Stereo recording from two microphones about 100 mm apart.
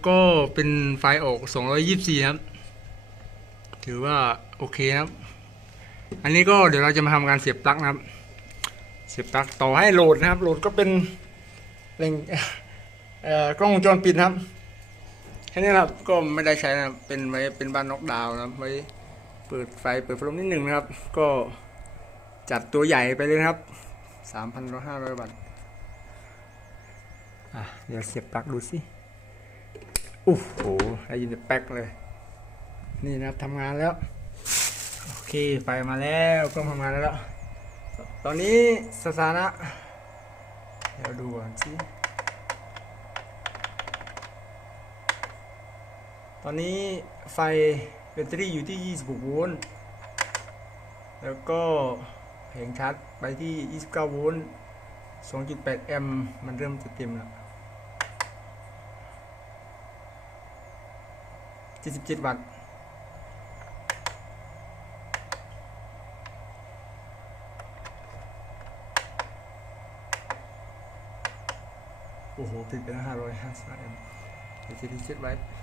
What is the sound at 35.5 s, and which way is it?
Speech, 5° left (ahead or behind).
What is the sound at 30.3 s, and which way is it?
Speech, 20° left (ahead or behind).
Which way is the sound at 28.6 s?
30° left (ahead or behind).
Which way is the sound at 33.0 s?
15° left (ahead or behind).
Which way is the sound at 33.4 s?
Centre (ahead or behind).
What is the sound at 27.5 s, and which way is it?
Speech, 15° left (ahead or behind).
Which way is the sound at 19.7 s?
5° right (ahead or behind).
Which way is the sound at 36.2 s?
15° left (ahead or behind).